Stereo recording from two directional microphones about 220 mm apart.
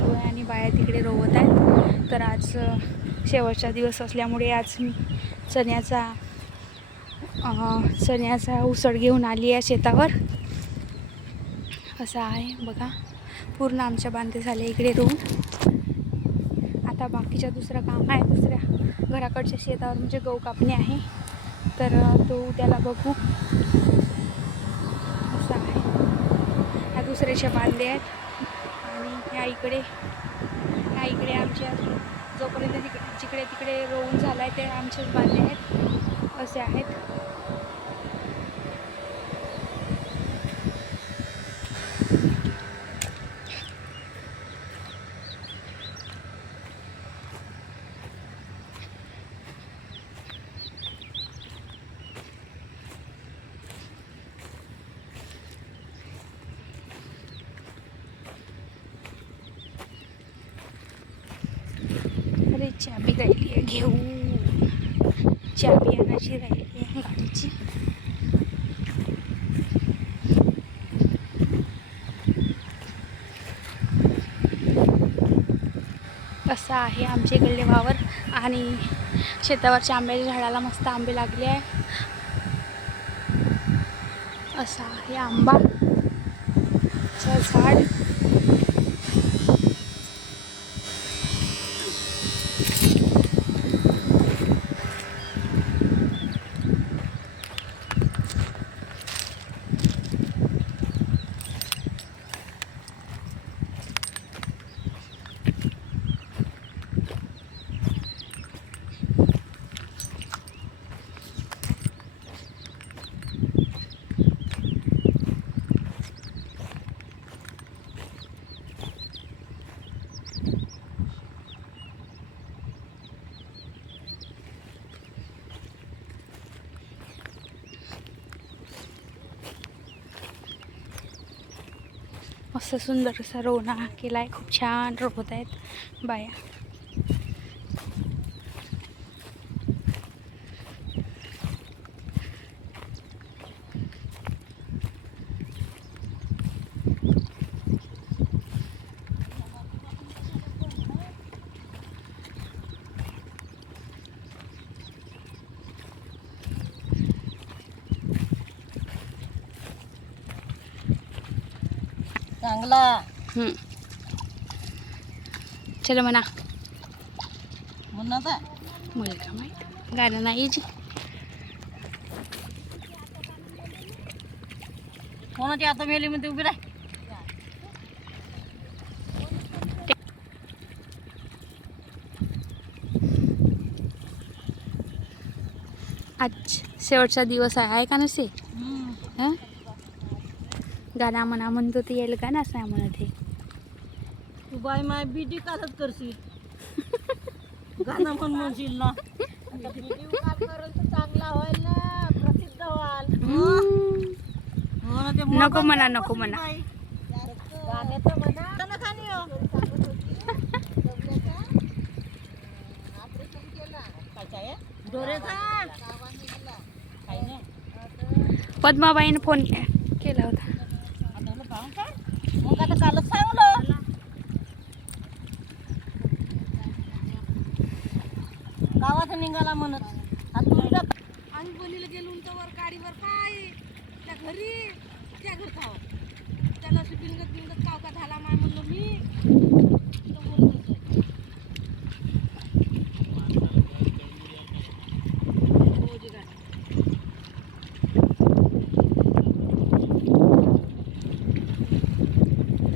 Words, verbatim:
आणि बाया तिकडे रोवत आहेत. तर आज शेवटचा दिवस असल्यामुळे आज मी चण्याचा चण्याचा उसळ घेऊन आली आहे शेतावर. असं आहे बघा, पूर्ण आमच्या बांधे झाले इकडे रोवून. आता बाकीच्या दुसरं काम आहे, दुसऱ्या घराकडच्या शेतावर म्हणजे गहू कापणी आहे. तर तो उद्याला बघू. असं आहे, ह्या दुसऱ्याच्या बांधे आहेत. आणि ह्या इकडे ह्या इकडे आमच्या जोपर्यंत तिकडे जिकडे तिकडे रोवून झाला आहे ते आमचेच बांधे आहेत. असे आहेत. चाबी राहिली आहे घेऊन, चाबी आणायची राहिली आहे गाडीची. असं आहे आमच्या इकडले वावर. आणि शेतावरच्या आंब्याच्या झाडाला मस्त आंबे लागले आहे. असं आहे आंबाचं झाड. मस्त सुंदर असा रोवणा केला आहे. खूप छान रोवत आहेत बाया. चांगला चलो म्हणा म्हणा मला का माहीत गाणं नाही जी. कोणाची आता मेली मध्ये उभी राह. आज शेवटचा दिवस आहे का नसे. हां गाणं म्हणा म्हणतो ते येईल का ना असं म्हणत आहे. तू बाय माय बीडी कालच करशील गाणं म्हण म्हणशील ना. व्हिडिओ कॉल करून तर चांगला होईल ना, प्रसिद्ध व्हाल. नको म्हणा नको म्हणा गाण्याचं म्हणा ना खाली हो. ऑपरेशन केला काय डोरेचा काही नाही. पद्माबाईने फोन केला होता. मग आता कालच सांगलं. गावात निघाला म्हणत आम्ही बोलीला गेलो तर वर गाडीवर काय त्या घरी त्या घर खाव त्याला बिलगत बिलगत काव का झाला माय म्हणलं मी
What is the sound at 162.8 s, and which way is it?
Boat, 5° left (ahead or behind).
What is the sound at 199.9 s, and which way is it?
Speech, 15° left (ahead or behind).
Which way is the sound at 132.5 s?
Centre (ahead or behind).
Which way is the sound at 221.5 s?
5° right (ahead or behind).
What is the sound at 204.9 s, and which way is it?
Speech, 5° left (ahead or behind).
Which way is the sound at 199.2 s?
20° left (ahead or behind).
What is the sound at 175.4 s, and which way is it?
Speech, centre (ahead or behind).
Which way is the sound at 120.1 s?
40° left (ahead or behind).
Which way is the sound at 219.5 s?
10° right (ahead or behind).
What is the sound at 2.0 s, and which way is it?
Speech, 5° right (ahead or behind).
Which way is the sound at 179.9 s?
15° left (ahead or behind).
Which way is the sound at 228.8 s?
10° left (ahead or behind).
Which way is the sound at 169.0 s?
20° left (ahead or behind).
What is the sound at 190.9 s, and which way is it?
Speech, 15° left (ahead or behind).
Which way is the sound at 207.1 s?
10° left (ahead or behind).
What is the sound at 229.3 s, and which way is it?
Speech, 10° left (ahead or behind).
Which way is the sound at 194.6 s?
5° right (ahead or behind).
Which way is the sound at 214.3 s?
15° left (ahead or behind).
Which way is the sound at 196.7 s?
5° left (ahead or behind).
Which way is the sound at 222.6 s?
5° right (ahead or behind).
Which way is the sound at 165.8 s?
20° left (ahead or behind).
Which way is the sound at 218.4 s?
20° left (ahead or behind).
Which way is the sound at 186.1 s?
10° left (ahead or behind).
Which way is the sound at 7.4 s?
15° left (ahead or behind).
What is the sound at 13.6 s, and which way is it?
Speech, centre (ahead or behind).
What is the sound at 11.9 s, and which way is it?
Speech, 5° right (ahead or behind).